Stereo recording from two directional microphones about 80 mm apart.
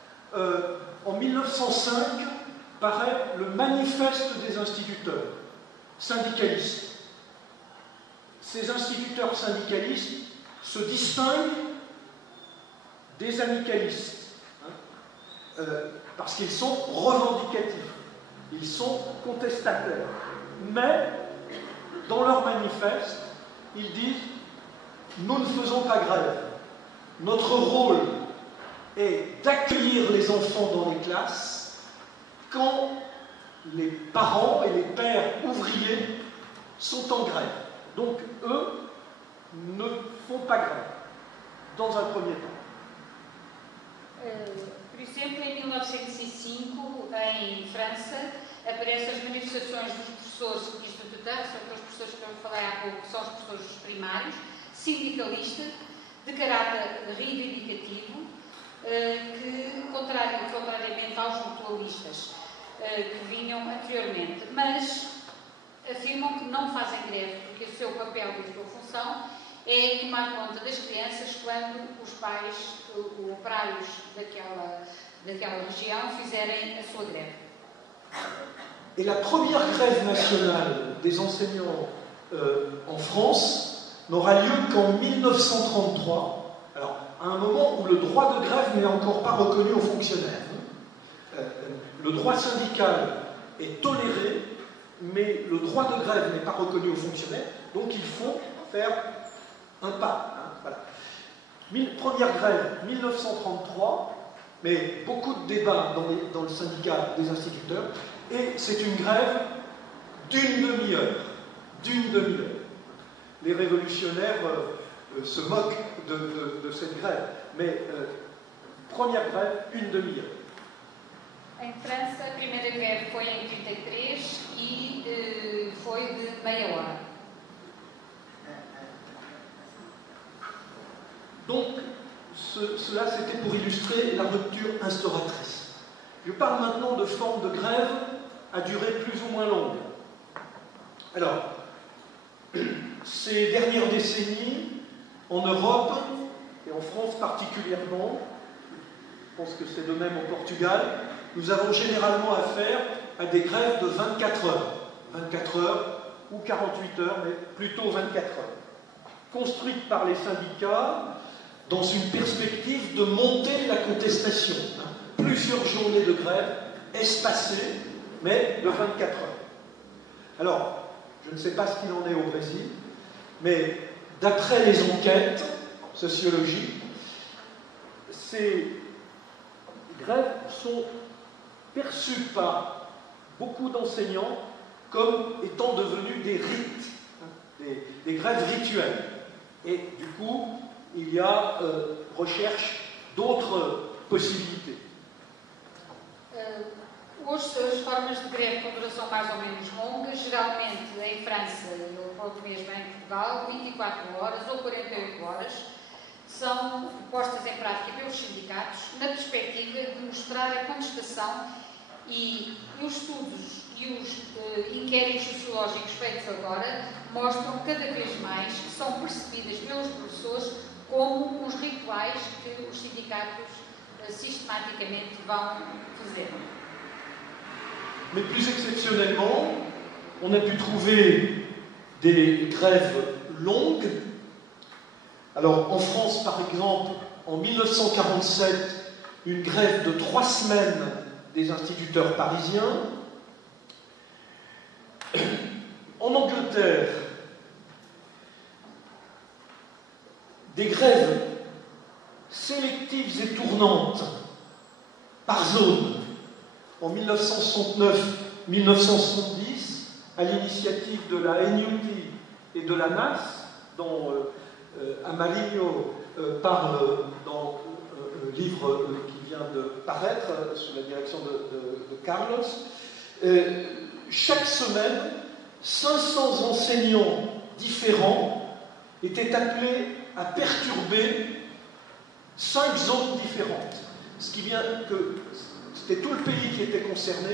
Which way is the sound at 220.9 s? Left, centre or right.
Left.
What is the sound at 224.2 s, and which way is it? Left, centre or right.
A man's voice, left.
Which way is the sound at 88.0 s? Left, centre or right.
Left.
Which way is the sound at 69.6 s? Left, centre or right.
Left.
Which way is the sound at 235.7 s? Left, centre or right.
Left.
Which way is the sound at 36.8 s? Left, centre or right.
Left.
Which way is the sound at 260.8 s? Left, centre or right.
Left.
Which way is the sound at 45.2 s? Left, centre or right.
Left.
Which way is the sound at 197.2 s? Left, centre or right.
Left.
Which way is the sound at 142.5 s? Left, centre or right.
Left.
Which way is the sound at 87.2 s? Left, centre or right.
Left.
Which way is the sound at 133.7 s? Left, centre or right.
Left.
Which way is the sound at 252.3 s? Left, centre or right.
Left.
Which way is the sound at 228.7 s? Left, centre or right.
Left.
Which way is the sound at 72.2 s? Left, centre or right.
Left.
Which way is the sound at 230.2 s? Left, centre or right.
Left.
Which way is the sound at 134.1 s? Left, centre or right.
Left.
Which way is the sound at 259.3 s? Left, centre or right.
Left.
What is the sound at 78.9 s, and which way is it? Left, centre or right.
Speech, left.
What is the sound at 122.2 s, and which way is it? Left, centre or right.
A woman's voice, left.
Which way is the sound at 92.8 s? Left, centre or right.
Centre.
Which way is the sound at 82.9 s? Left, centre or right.
Left.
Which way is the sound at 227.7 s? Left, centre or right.
Centre.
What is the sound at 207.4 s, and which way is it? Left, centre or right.
A woman's voice, left.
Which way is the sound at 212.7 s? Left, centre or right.
Left.